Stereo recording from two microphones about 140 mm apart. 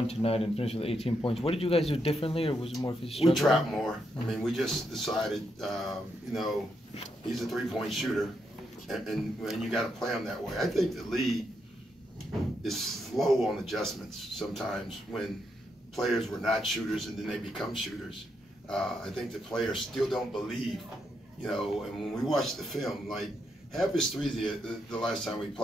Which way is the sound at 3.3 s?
Centre (ahead or behind).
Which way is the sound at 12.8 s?
Centre (ahead or behind).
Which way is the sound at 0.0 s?
45° left (ahead or behind).